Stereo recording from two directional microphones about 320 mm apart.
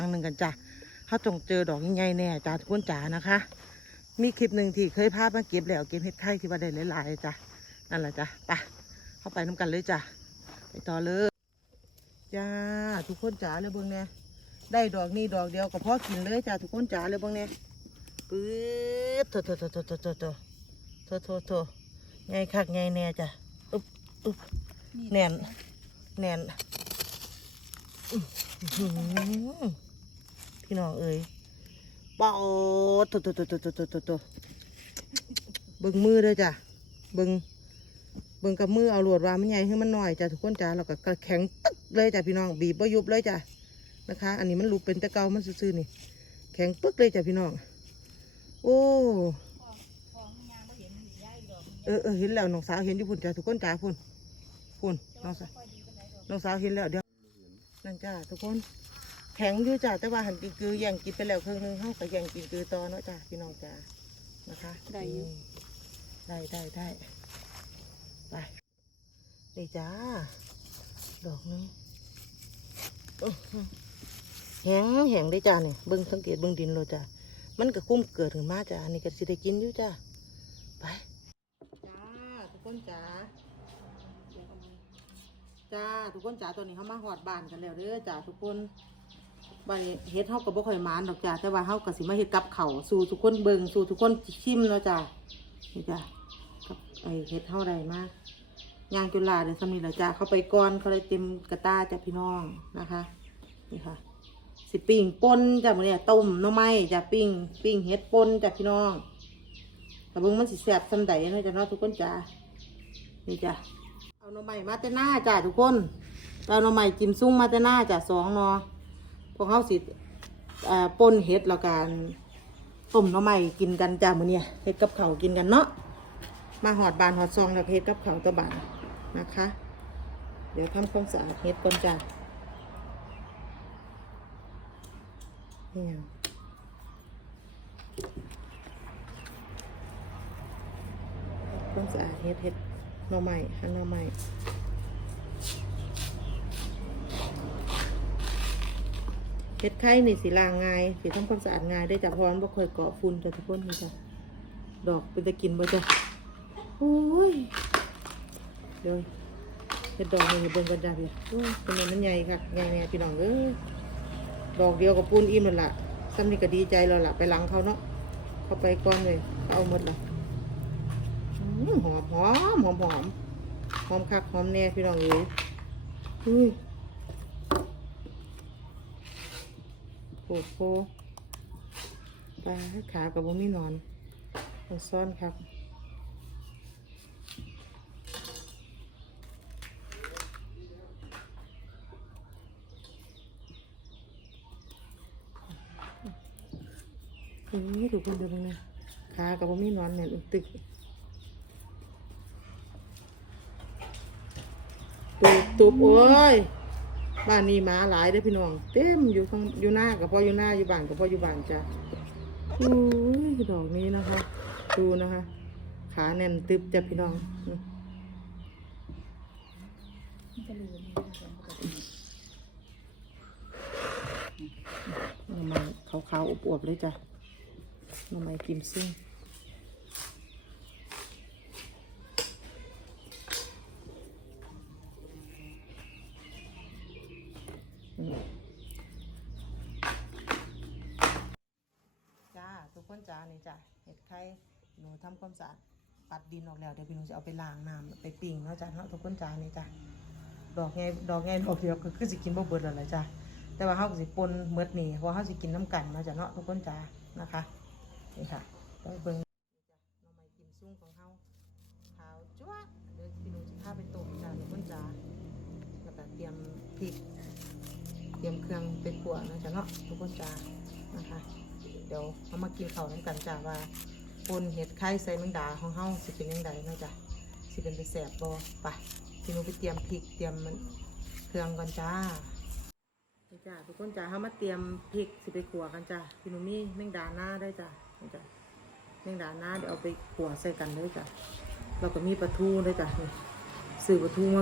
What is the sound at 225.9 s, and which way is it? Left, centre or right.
Speech, right.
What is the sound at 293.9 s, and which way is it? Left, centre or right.
Speech, centre.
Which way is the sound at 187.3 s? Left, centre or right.
Centre.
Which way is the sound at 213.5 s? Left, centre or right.
Right.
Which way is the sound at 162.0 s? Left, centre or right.
Right.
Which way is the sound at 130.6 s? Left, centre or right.
Right.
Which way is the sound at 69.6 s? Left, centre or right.
Centre.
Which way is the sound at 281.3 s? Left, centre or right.
Centre.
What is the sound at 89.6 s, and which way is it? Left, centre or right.
Speech, centre.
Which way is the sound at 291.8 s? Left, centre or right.
Centre.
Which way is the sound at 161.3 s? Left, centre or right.
Centre.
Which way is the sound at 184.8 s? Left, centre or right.
Right.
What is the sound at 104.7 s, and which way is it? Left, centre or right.
Speech, centre.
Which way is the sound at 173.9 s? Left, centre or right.
Right.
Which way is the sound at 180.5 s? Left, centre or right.
Right.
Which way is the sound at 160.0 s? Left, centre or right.
Right.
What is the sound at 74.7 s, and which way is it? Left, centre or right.
Speech, centre.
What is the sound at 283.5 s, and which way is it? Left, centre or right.
Speech, centre.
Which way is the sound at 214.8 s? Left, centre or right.
Right.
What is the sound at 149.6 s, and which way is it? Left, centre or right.
Speech, right.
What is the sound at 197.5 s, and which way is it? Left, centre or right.
Speech, right.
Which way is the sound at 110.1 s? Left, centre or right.
Centre.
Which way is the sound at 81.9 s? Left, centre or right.
Right.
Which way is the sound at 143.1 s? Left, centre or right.
Right.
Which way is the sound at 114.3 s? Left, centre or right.
Centre.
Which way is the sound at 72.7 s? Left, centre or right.
Centre.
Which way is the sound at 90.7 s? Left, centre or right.
Centre.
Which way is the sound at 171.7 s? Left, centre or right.
Right.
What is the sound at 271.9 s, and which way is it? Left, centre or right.
Speech, centre.